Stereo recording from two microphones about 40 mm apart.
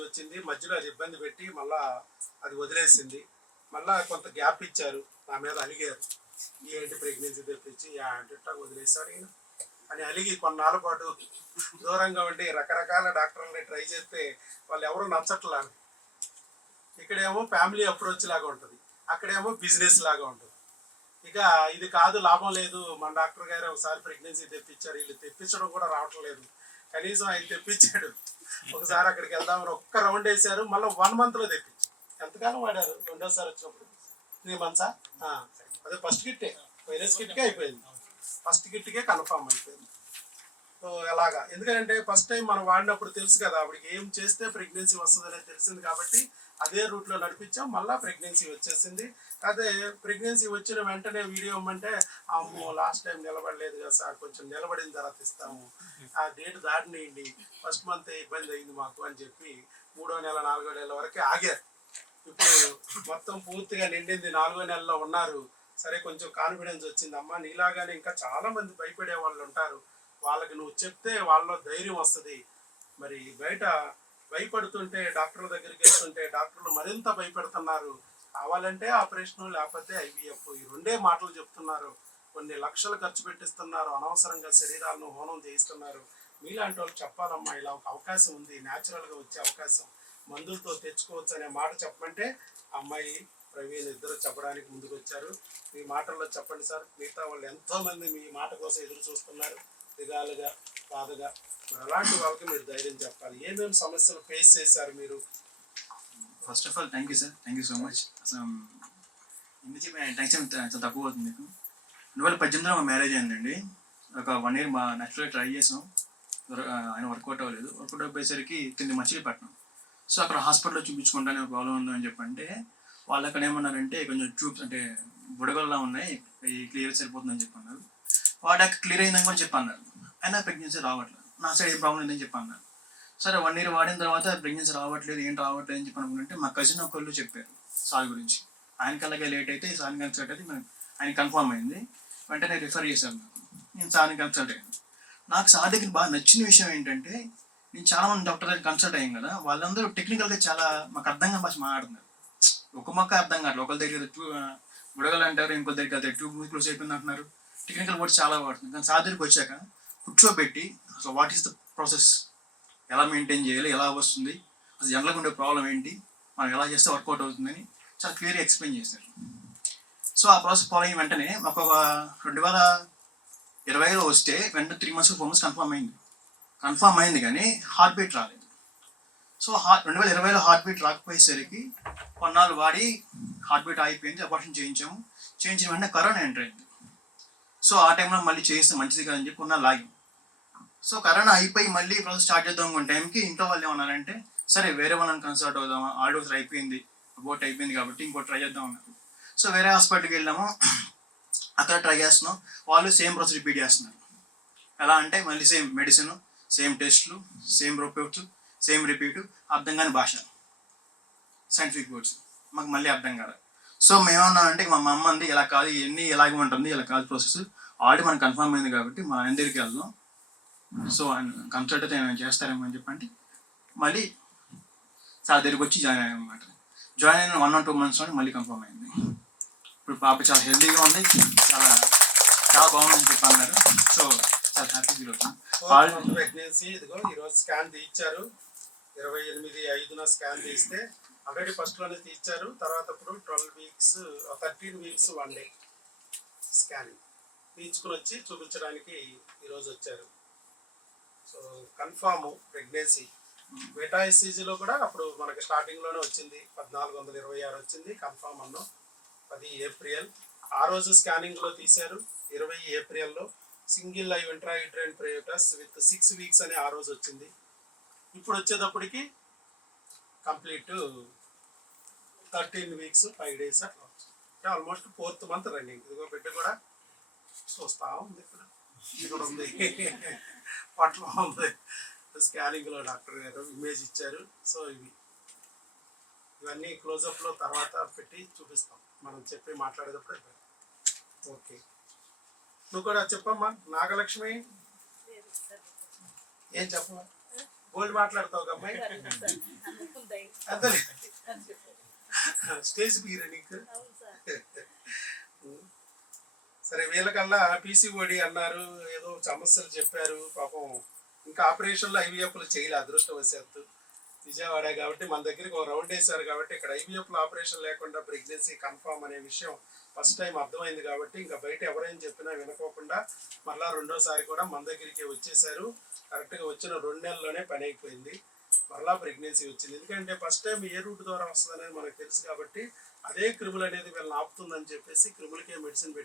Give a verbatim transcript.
వచ్చింది, మధ్యలో అది ఇబ్బంది పెట్టి మళ్ళా అది వదిలేసింది. మళ్ళా కొంత గ్యాప్ ఇచ్చారు, నా మీద అలిగారు, ఏంటి ప్రెగ్నెన్సీ తెప్పించి అంటే వదిలేసాడు ఈయన అని అలిగి కొన్నాళ్ళ పాటు దూరంగా ఉండి రకరకాల డాక్టర్లని ట్రై చేస్తే వాళ్ళు ఎవరు నచ్చట్లా. ఇక్కడేమో ఫ్యామిలీ అప్రోచ్ లాగా ఉంటుంది, అక్కడేమో బిజినెస్ లాగా ఉంటుంది. ఇక ఇది కాదు, లాభం లేదు, మన డాక్టర్ గారు ఒకసారి ప్రెగ్నెన్సీ తెప్పించారు, వీళ్ళు తెప్పించడం కూడా రావటం లేదు, కనీసం ఆయన తెప్పించాడు. ఒకసారి అక్కడికి వెళ్దామని ఒక్క రౌండ్ వేసారు, మళ్ళీ వన్ మంత్లో తెప్పించారు. ఎంతకాలం వాడారు? రెండోసారి వచ్చినప్పుడు త్రీ మంత్సా అదే ఫస్ట్ కిట్టే, వైరస్ కిట్కే అయిపోయింది, ఫస్ట్ కిట్కే కన్ఫామ్ అయిపోయింది. సో ఎలాగా, ఎందుకంటే ఫస్ట్ టైం మనం వాడినప్పుడు తెలుసు కదా, అప్పటికి ఏం చేస్తే ప్రెగ్నెన్సీ వస్తుంది అనేది తెలిసింది కాబట్టి అదే రూట్లో నడిపించాం. మళ్ళీ ప్రెగ్నెన్సీ వచ్చేసింది. అదే ప్రెగ్నెన్సీ వచ్చిన వెంటనే వీడియో ఇవ్వమంటే అమ్మో లాస్ట్ టైం నిలబడలేదు కదా సార్, కొంచెం నిలబడిన తర్వాత ఇస్తాము, ఆ డేట్ దాటినేయండి, ఫస్ట్ మంత్ ఇబ్బంది అయింది మాకు అని చెప్పి మూడో నెల నాలుగో నెలల వరకే ఆగారు. ఇప్పుడు మొత్తం పూర్తిగా నిండింది, నాలుగో నెలలో ఉన్నారు. సరే కొంచెం కాన్ఫిడెన్స్ వచ్చింది. అమ్మ నీలాగానే ఇంకా చాలా మంది భయపడే వాళ్ళు ఉంటారు, వాళ్ళకి నువ్వు చెప్తే వాళ్ళలో ధైర్యం వస్తుంది. మరి బయట భయపడుతుంటే డాక్టర్ల దగ్గరికి వెళ్తుంటే డాక్టర్లు మరింత భయపెడుతున్నారు. కావాలంటే ఆపరేషను లేకపోతే ఐవీఎఫ్, ఈ రెండే మాటలు చెప్తున్నారు. కొన్ని లక్షలు ఖర్చు పెట్టిస్తున్నారు, అనవసరంగా శరీరాలను హోనం చేయిస్తున్నారు. మీలాంటి వాళ్ళు చెప్పాలమ్మా, ఇలా ఒక అవకాశం ఉంది, న్యాచురల్గా వచ్చే అవకాశం, మందులతో తెచ్చుకోవచ్చు అనే మాట చెప్పమంటే అమ్మాయి ప్రవీణ్ ఇద్దరు చెప్పడానికి ముందుకు వచ్చారు. మీ మాటల్లో చెప్పండి సార్, మిగతా వాళ్ళు ఎంతోమంది మీ మాట కోసం ఎదురు చూస్తున్నారు, దిగాలుగా బాధగా. మరి అలాంటి వాళ్ళకి మీరు ధైర్యం చెప్పాలి. ఏమేమి సమస్యలు ఫేస్ చేశారు మీరు? First of all thank you sir, thank you so much. అసలు ఎందుకు టెన్షన్ చాలా తక్కువ అవుతుంది మీకు. రెండు వేల పద్దెనిమిదిలో మా మ్యారేజ్ అయిందండి. ఒక వన్ ఇయర్ మా నచ్చుగా ట్రై చేసాం, ఆయన వర్కౌట్ అవ్వలేదు. వర్కౌట్ అయిపోయేసరికి కింద మచిలీపట్నం. సో అక్కడ హాస్పిటల్లో చూపించుకుంటానే ప్రాబ్లం ఉందని చెప్పంటే వాళ్ళు అక్కడ ఏమన్నారంటే కొంచెం ట్యూబ్స్ అంటే బుడగల్లా ఉన్నాయి, ఈ క్లియర్ సరిపోతుందని చెప్పన్నారు. వాడు క్లియర్ అయిందని కూడా చెప్పన్నారు. అయినా ప్రెగ్నెన్సీ రావట్లేదు. నా సైడ్ ఏం ప్రాబ్లం లేదని చెప్పన్నారు. సరే వన్ ఇయర్ వాడిన తర్వాత ప్రెగ్నెన్సీ రావట్లేదు, ఏం రావట్లేదు అని చెప్పి అనుకుంటే మా కజిన్ ఒకళ్ళు చెప్పారు సార్ గురించి. ఆయనకి అలాగే లేట్ అయితే సార్ని కన్సల్ట్ అయితే ఆయన కన్ఫర్మ్ అయింది. వెంటనే రిఫర్ చేశాను నాకు, నేను సార్ని కన్సల్ట్ అయ్యాను. నాకు సార్ దగ్గర బాగా నచ్చిన విషయం ఏంటంటే నేను చాలా మంది డాక్టర్ దగ్గర కన్సల్ట్ అయ్యాను కదా, వాళ్ళందరూ టెక్నికల్గా చాలా మాకు అర్థం కాని భాష మాట్లాడుతున్నారు. ఒక మొక్క అర్థం కావట్లేదు. ఒకరి దగ్గర బుడగలు అంటారు, ఇంకో దగ్గర అదే ట్యూబ్ క్లోజ్ అయిపోయింది అంటున్నారు. టెక్నికల్ వర్డ్స్ చాలా వాడుతుంది. కానీ సార్ దగ్గరికి వచ్చాక కూర్చోబెట్టి అసలు వాట్ ఈస్ ద ప్రాసెస్, ఎలా మెయింటైన్ చేయాలి, ఎలా వస్తుంది, అసలు జనరల్గా ఉండే ప్రాబ్లం ఏంటి, మనం ఎలా చేస్తే వర్కౌట్ అవుతుందని చాలా క్లియర్గా ఎక్స్ప్లెయిన్ చేశారు. సో ఆ ప్రాసెస్ ఫాలో అయిన వెంటనే మాకు ఒక రెండు వేల ఇరవైలో వస్తే వెంటనే three months four months confirm అయింది. కన్ఫర్మ్ అయింది కానీ హార్ట్ బీట్ రాలేదు. సో హార్ట్ రెండు వేల ఇరవైలో హార్ట్ బీట్ రాకపోయేసరికి కొన్నాళ్ళు వాడి హార్ట్ బీట్ అయిపోయింది, అబార్షన్ చేయించాము. చేయించిన వెంటనే కరోనా ఎంటర్ అయింది. సో ఆ టైంలో మళ్ళీ చేస్తే మంచిది కదని చెప్పి కొన్నాళ్ళు లాగాం. సో కరోనా అయిపోయి మళ్ళీ ప్రాసెస్ స్టార్ట్ చేద్దాం అనుకున్న టైంకి ఇంట్లో వాళ్ళు ఏమన్నారంటే, సరే వేరే వాళ్ళని కన్సల్ట్ అవుదామా, ఆల్డోస్ అయిపోయింది, అబౌట్ అయిపోయింది కాబట్టి ఇంకో ట్రై చేద్దాం అన్నారు. సో వేరే హాస్పిటల్కి వెళ్ళాము, అక్కడ ట్రై చేస్తున్నాం. వాళ్ళు సేమ్ ప్రాసెస్ రిపీట్ చేస్తున్నారు. ఎలా అంటే మళ్ళీ సేమ్ మెడిసిన్, సేమ్ టెస్ట్లు, సేమ్ రిపోర్ట్స్, సేమ్ రిపీటు, అర్థం కాని భాష, సైంటిఫిక్ వర్డ్స్ మాకు మళ్ళీ అర్థం కాదు. సో మేమన్నా అంటే మా అమ్మ అంది ఇలా కాదు, ఇవన్నీ ఇలాగే ఉంటుంది, ఇలా కాదు ప్రాసెస్, ఆల్రెడీ మనకు కన్ఫర్మ్ అయింది కాబట్టి మా ఆయన దగ్గరికి వెళ్దాం, సో ఆయన కన్సల్ట్ అయితే ఏమైనా చేస్తారేమో అని చెప్పంటే మళ్ళీ సార్ దగ్గరికి వచ్చి జాయిన్ అయ్యాం అనమాట. జాయిన్ అయిన వన్ ఆర్ టూ మంత్స్లో మళ్ళీ కన్ఫర్మ్ అయింది. ఇప్పుడు పాప చాలా హెల్తీగా ఉంది, చాలా చాలా బాగుందని చెప్పి అన్నారు. సో చాలా హ్యాపీ ఫీల్ అవుతుంది. ప్రెగ్నెన్సీ ఇదిగో ఈరోజు స్కాన్ తీయించారు, ఇరవై ఎనిమిది ఐదున స్కాన్ తీస్తే ఆల్రెడీ ఫస్ట్లోనే తీయించారు. తర్వాత ఇప్పుడు twelve weeks thirteen weeks one day scanning తీయించుకుని వచ్చి చూపించడానికి ఈరోజు వచ్చారు. So confirm pregnancy. బేటా ఎస్సీజీలో కూడా అప్పుడు మనకి స్టార్టింగ్లోనే వచ్చింది, పద్నాలుగు వందల ఇరవై ఆరు వచ్చింది కన్ఫామ్ అన్నాం. పది ఏప్రిల్ ఆ రోజు స్కానింగ్లో తీశారు. ఇరవై ఏప్రిల్లో single live intrauterine ప్రేటస్ with six weeks అని ఆ రోజు వచ్చింది. ఇప్పుడు వచ్చేటప్పటికి complete thirteen weeks five days అట్లా వచ్చింది. Almost fourth month running. ఇదిగో బిడ్డ కూడా చూస్తా ఉంది, ఇక్కడ ఇక్కడ ఉంది, పట్ల ఉంది. స్కానింగ్లో డాక్టర్ గారు ఇమేజ్ ఇచ్చారు. సో ఇవి ఇవన్నీ క్లోజప్లో తర్వాత పెట్టి చూపిస్తాం, మనం చెప్పి మాట్లాడేటప్పుడు. ఓకే, నువ్వు కూడా చెప్పమ్మా. నాగలక్ష్మి ఏం చెప్పమ్మా, గోల్డ్ మాట్లాడతావు అమ్మాయి, అంతే స్టేజ్ పీరే నీకు. సరే, వీళ్ళకల్లా పీసీఓడి అన్నారు, ఏదో సమస్యలు చెప్పారు. పాపం ఇంకా ఆపరేషన్లో ఐవీఎఫ్లు చేయలే అదృష్టవశాత్తు. విజయవాడ కాబట్టి మన దగ్గరికి ఒక రౌండ్ వేశారు కాబట్టి ఇక్కడ ఐవీఎఫ్లో ఆపరేషన్ లేకుండా ప్రెగ్నెన్సీ కన్ఫామ్ అనే విషయం ఫస్ట్ టైం అర్థమైంది కాబట్టి ఇంకా బయట ఎవరైనా చెప్పినా వినుకోకుండా మళ్ళీ రెండోసారి కూడా మన దగ్గరికి వచ్చేసారు. కరెక్ట్గా వచ్చిన రెండు నెలల్లోనే పని అయిపోయింది, మరలా ప్రెగ్నెన్సీ వచ్చింది. ఎందుకంటే ఫస్ట్ టైం ఏ రూట్ ద్వారా వస్తుంది అనేది మనకు తెలుసు కాబట్టి అదే క్రిములు అనేది వీళ్ళని ఆపుతుందని చెప్పేసి క్రిములకే మెడిసిన్ పెట్టి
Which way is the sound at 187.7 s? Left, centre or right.
Right.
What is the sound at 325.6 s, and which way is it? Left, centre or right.
Speech, right.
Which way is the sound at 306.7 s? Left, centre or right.
Right.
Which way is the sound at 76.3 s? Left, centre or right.
Right.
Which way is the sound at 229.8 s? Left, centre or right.
Right.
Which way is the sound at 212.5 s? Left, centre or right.
Right.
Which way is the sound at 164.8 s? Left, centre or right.
Right.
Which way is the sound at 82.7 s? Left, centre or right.
Right.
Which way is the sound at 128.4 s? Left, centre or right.
Right.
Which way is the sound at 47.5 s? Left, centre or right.
Right.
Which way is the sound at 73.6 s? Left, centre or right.
Right.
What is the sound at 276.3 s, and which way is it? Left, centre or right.
A man's voice, right.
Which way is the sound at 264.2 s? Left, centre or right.
Right.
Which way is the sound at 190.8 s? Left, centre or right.
Right.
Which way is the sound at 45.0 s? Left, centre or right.
Right.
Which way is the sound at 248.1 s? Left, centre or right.
Right.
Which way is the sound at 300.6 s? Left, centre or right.
Right.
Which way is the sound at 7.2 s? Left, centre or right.
Right.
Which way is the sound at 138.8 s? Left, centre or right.
Right.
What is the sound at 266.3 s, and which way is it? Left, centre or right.
A man's voice, right.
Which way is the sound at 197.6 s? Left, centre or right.
Right.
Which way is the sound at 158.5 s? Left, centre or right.
Right.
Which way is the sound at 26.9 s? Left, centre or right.
Right.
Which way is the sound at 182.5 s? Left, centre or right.
Right.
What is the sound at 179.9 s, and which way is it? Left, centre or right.
Speech, right.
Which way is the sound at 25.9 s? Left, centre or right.
Right.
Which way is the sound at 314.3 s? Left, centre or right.
Right.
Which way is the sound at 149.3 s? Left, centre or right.
Right.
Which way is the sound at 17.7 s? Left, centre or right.
Right.